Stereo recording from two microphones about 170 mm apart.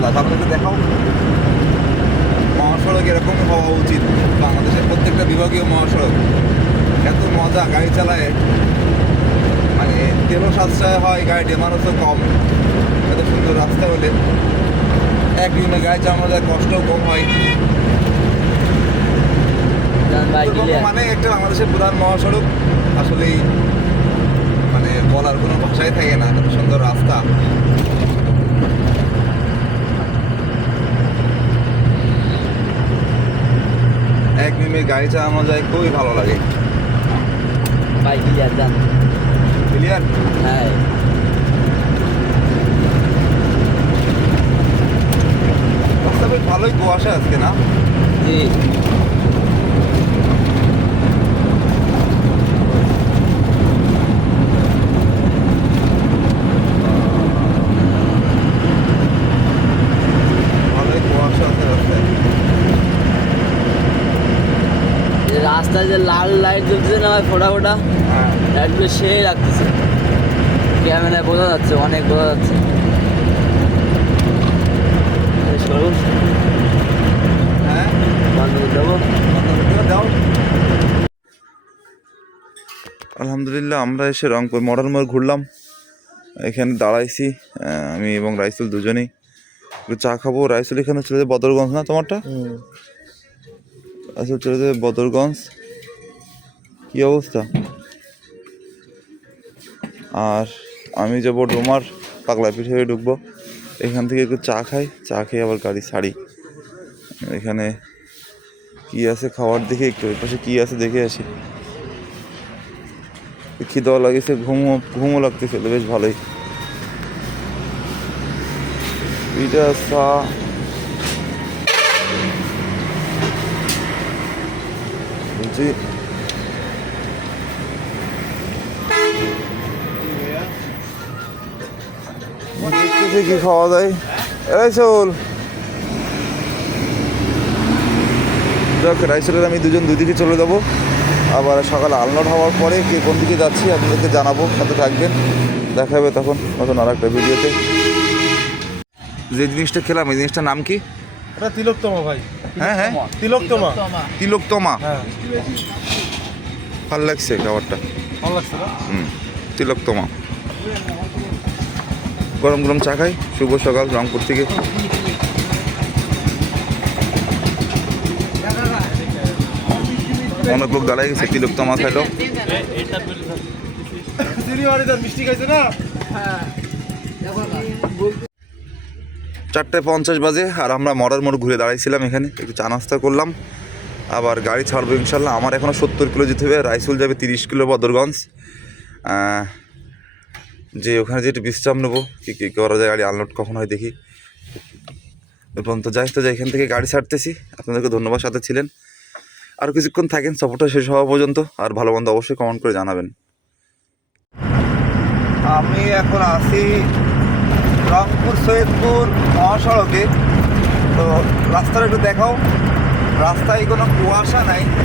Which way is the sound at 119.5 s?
5° left (ahead or behind).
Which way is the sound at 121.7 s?
85° left.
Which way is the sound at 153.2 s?
20° right (ahead or behind).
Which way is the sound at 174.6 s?
40° left (ahead or behind).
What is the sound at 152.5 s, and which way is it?
Speech, centre (ahead or behind).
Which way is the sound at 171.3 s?
Centre (ahead or behind).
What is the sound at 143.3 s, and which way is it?
Speech, 25° left (ahead or behind).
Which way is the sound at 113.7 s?
15° left (ahead or behind).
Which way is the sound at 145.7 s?
20° left (ahead or behind).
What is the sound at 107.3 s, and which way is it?
Speech, 10° left (ahead or behind).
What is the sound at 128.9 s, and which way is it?
Toot, 90° left.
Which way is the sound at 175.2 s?
60° left (ahead or behind).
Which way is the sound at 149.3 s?
10° left (ahead or behind).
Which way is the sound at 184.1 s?
Centre (ahead or behind).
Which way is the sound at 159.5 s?
5° left (ahead or behind).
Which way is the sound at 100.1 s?
5° right (ahead or behind).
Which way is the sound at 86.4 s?
5° left (ahead or behind).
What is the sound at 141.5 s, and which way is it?
Speech, 20° left (ahead or behind).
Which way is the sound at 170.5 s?
15° left (ahead or behind).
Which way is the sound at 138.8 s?
25° left (ahead or behind).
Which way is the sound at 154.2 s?
10° left (ahead or behind).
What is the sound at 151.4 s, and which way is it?
Speech, 25° right (ahead or behind).